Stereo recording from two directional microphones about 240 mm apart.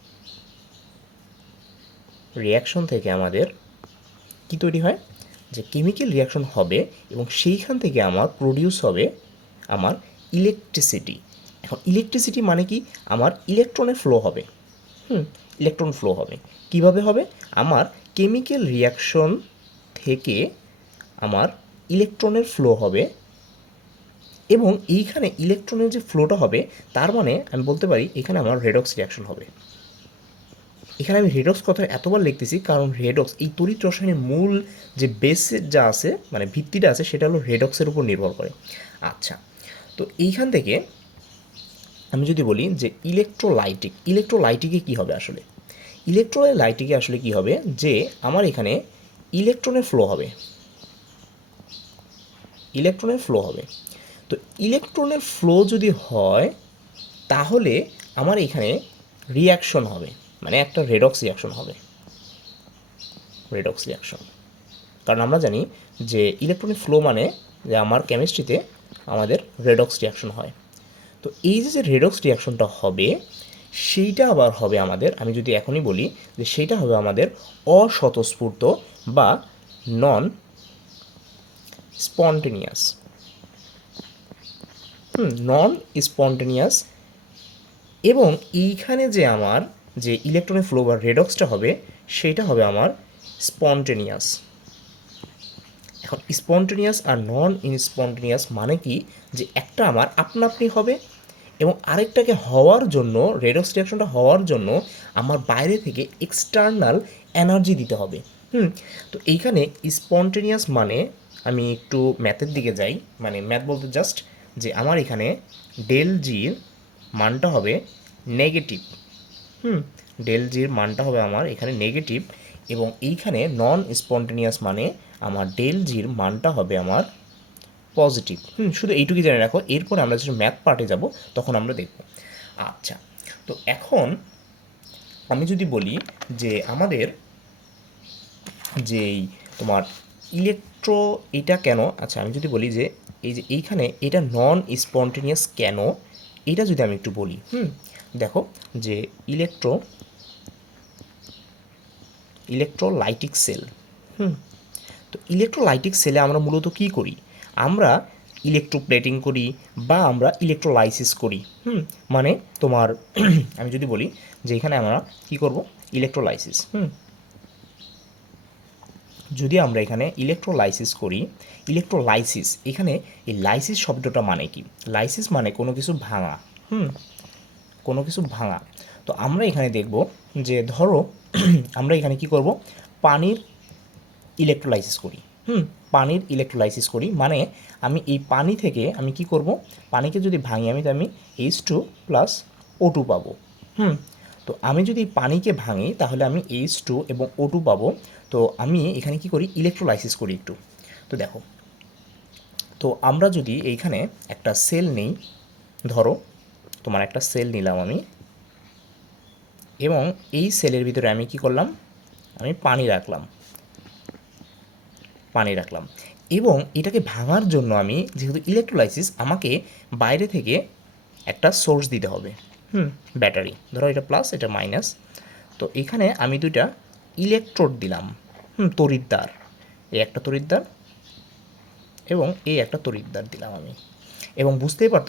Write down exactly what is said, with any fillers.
Reaction থেকে আমাদের কি তৈরি হয়, যে কেমিক্যাল রিঅ্যাকশন হবে এবং সেইখান থেকে আমার প্রডিউস হবে আমার ইলেকট্রিসিটি। এখন ইলেকট্রিসিটি মানে কি, আমার ইলেকট্রনের ফ্লো হবে। হুম ইলেকট্রন ফ্লো হবে কিভাবে হবে, আমার কেমিক্যাল রিঅ্যাকশন থেকে আমার ইলেকট্রনের ফ্লো হবে এবং এইখানে ইলেকট্রনের যে ফ্লোটা হবে তার মানে আমি বলতে পারি এখানে আমার রেডক্স রিঅ্যাকশন হবে। এখানে আমি রেডক্স কথা এতবার লিখতেছি কারণ রেডক্স এই তড়িৎ রসায়নের মূল যে বেস যা আছে মানে ভিত্তিটা আছে সেটা হলো রেডক্সের উপর নির্ভর করে। আচ্ছা, তো এইখান থেকে আমি যদি বলি যে ইলেকট্রোলাইটিক, ইলেকট্রোলাইটিকে কী হবে আসলে, ইলেকট্রোলাইটিকে আসলে কী হবে, যে আমার এখানে ইলেকট্রনের ফ্লো হবে, ইলেকট্রনের ফ্লো হবে। তো ইলেকট্রনের ফ্লো যদি হয় তাহলে আমার এখানে রিঅ্যাকশন হবে, মানে একটা রেডক্স রিঅ্যাকশন হবে, রেডক্স রিঅ্যাকশন। কারণ আমরা জানি যে ইলেকট্রনের ফ্লো মানে যে আমার কেমিস্ট্রিতে আমাদের রেডক্স রিঅ্যাকশন হয়। তো এই যে যে রেডক্স রিঅ্যাকশনটা হবে সেইটা আবার হবে আমাদের, আমি যদি এখনই বলি যে সেইটা হবে আমাদের অস্বতঃস্ফূর্ত বা নন স্পন্টেনিয়াস, হুম নন স্পন্টেনিয়াস। এবং এইখানে যে আমার যে ইলেকট্রনের ফ্লো বা রেডক্সটা হবে সেইটা হবে আমার স্পন্টেনিয়াস। এখন স্পন্টেনিয়াস আর নন ইনস্পন্টেনিয়াস মানে কি, যে একটা আমার আপনা আপনি হবে এবং আরেকটাকে হওয়ার জন্য, রেডক্স রিঅ্যাকশনটা হওয়ার জন্য আমার বাইরে থেকে এক্সটার্নাল এনার্জি দিতে হবে। হুম তো এইখানে স্পন্টেনিয়াস মানে আমি একটু ম্যাথের দিকে যাই, মানে ম্যাথ বলতে জাস্ট যে আমার এখানে ডেল জির মানটা হবে নেগেটিভ, হুম ডেল জির মানটা হবে আমার এখানে নেগেটিভ এবং এইখানে নন স্পন্টেনিয়াস মানে আমার ডেল জির মানটা হবে আমার পজিটিভ। হুম শুধু এইটুকুই জেনে রাখো, এরপরে আমরা যখন ম্যাথ পার্টে যাব তখন আমরা দেখব। আচ্ছা, তো এখন আমি যদি বলি যে আমাদের যেই তোমার ইলেকট্রো এটা কেন, আচ্ছা আমি যদি বলি যে এই যে এইখানে এটা নন স্পন্টেনিয়াস কেন, এটা যদি আমি একটু বলি, হুম দেখো যে ইলেকট্রো ইলেকট্রোলাইটিক সেল, হুম তো ইলেকট্রোলাইটিক সেলে আমরা মূলত কী করি, আমরা ইলেকট্রোপ্লেটিং করি বা আমরা ইলেকট্রোলাইসিস করি। হুম মানে তোমার আমি যদি বলি যে এখানে আমরা কি করব, ইলেকট্রোলাইসিস। হুম যদি আমরা এখানে ইলেকট্রোলাইসিস করি, ইলেকট্রোলাইসিস এখানে এই লাইসিস শব্দটা মানে কি, লাইসিস মানে কোনো কিছু ভাঙা, হুম কোনো কিছু ভাঙা। তো আমরা এখানে দেখব যে ধরো আমরা এখানে কি করব, পানির ইলেকট্রোলাইসিস করি, হুম পানির ইলেকট্রোলাইসিস করি মানে আমি এই পানি থেকে আমি কি করব, পানিকে যদি ভাঙি আমি তো আমি এইচ টু প্লাস ও টু পাবো। হুম তো আমি যদি পানিকে ভাঙি তাহলে আমি এইচ টু এবং ও টু পাবো। তো আমি এখানে কি করি, ইলেকট্রোলাইসিস করি একটু। তো দেখো, তো আমরা যদি এইখানে একটা সেল নেই, ধরো তোমার একটা সেল নিলাম আমি এবং এই সেলের ভিতরে আমি কি করলাম, আমি পানি রাখলাম, পানি রাখলাম এবং এটাকে ভাঙার জন্য আমি যেহেতু ইলেকট্রোলাইসিস আমাকে বাইরে থেকে একটা সোর্স দিতে হবে, হুম ব্যাটারি, ধরো এটা প্লাস এটা মাইনাস। তো এখানে আমি দুইটা ইলেকট্রোড দিলাম, হুম তড়িৎদ্বার, এই একটা তড়িৎদ্বার এবং এই একটা তড়িৎদ্বার দিলাম আমি, এবং বুঝতেই পারতো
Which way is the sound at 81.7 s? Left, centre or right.
Left.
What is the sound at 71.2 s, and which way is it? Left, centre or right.
Speech, left.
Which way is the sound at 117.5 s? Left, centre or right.
Left.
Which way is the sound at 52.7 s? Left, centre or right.
Left.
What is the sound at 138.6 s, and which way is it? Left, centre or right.
Speech, left.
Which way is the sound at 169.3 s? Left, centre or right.
Left.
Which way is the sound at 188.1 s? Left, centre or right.
Left.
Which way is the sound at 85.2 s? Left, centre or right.
Left.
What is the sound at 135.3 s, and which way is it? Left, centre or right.
Speech, left.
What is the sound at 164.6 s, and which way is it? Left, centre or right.
Speech, left.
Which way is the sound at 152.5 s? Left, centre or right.
Left.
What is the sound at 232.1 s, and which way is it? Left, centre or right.
Speech, left.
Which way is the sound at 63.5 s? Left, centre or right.
Left.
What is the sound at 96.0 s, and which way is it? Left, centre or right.
Speech, left.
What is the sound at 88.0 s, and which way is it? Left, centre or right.
Speech, left.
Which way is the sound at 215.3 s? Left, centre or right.
Left.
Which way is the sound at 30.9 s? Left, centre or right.
Left.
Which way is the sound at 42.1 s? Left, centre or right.
Left.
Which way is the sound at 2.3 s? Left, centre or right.
Left.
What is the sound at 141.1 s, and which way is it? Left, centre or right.
Speech, left.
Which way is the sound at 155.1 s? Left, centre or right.
Left.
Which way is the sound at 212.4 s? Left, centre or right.
Left.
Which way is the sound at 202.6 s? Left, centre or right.
Left.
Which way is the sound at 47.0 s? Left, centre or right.
Left.